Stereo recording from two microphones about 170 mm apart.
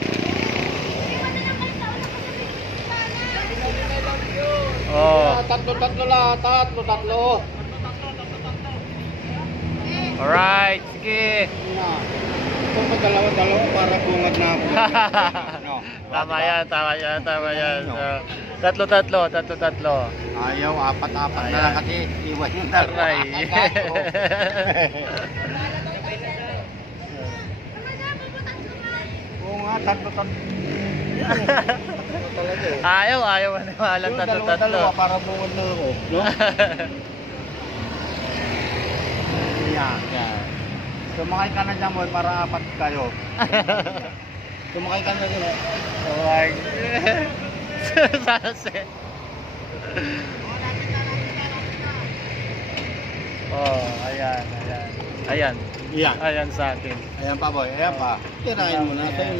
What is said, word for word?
Oh. Tatlo-tatlo lang, tatlo-tatlo. Alright, sige. Kung magdalawa-dalawa para bungad na ako. No. Tama yan, tama yan, tama yan. Tatlo-tatlo, tatlo-tatlo. Ayaw, apat-apat na lang kasi iwan yung taray. Oo nga, tatlo-tatlo. Ayaw, ayaw maniwalang tatlo-tatlo. Dalawa-dalawa para bungad na ako. No? Yan. Yan. Sumakay ka na dyan mo para apat kayo. Sumakay ka na dyan. Sumakay. Sunset. Oh, ayan, ayan. Ayan. Ayan. Ayan sa akin. Ayan pa boy, ayan pa. Tirahin mo na.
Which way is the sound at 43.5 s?
15° left (ahead or behind).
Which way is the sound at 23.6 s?
5° right (ahead or behind).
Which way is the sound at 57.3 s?
25° left (ahead or behind).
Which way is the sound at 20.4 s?
25° right (ahead or behind).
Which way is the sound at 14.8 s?
5° right (ahead or behind).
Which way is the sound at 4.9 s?
10° right (ahead or behind).